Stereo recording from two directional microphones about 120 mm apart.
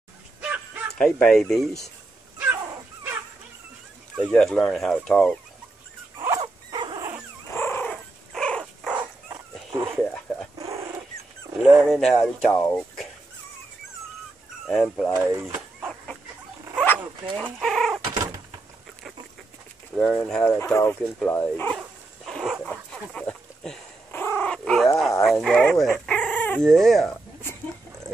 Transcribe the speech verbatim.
Hey, babies. They're just learning how to talk. Yeah. Learning how to talk and play. Okay. Learning how to talk and play. Yeah, I know it. Yeah.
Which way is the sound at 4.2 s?
5° left (ahead or behind).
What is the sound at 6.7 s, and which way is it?
Dog, 40° right (ahead or behind).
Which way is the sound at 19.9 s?
10° left (ahead or behind).